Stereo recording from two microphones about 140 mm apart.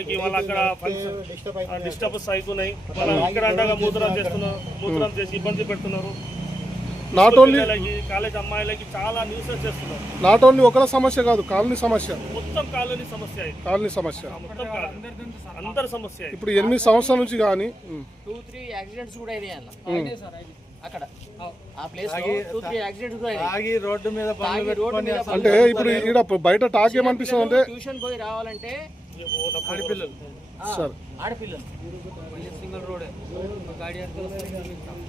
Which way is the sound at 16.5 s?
5° left (ahead or behind).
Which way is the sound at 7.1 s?
10° left (ahead or behind).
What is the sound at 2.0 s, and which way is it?
Speech, 25° left (ahead or behind).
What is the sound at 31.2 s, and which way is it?
Speech, 20° right (ahead or behind).